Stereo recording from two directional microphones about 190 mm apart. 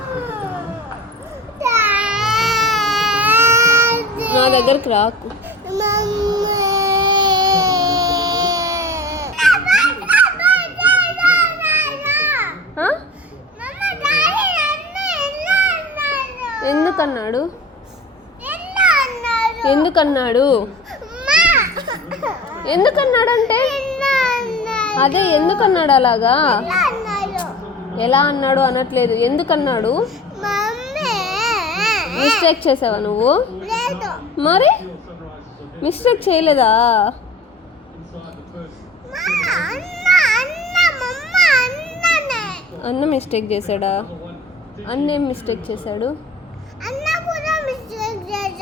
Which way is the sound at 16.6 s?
15° left (ahead or behind).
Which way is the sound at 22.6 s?
25° left (ahead or behind).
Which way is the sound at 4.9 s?
35° left (ahead or behind).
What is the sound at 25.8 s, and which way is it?
A woman's voice, 30° left (ahead or behind).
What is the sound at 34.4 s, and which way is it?
A woman's voice, 30° left (ahead or behind).